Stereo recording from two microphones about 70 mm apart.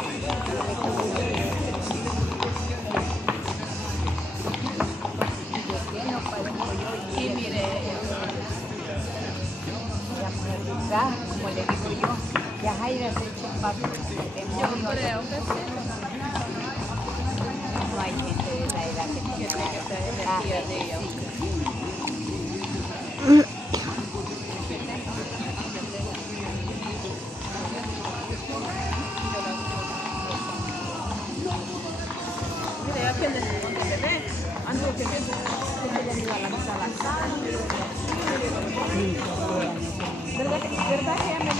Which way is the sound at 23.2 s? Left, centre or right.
Right.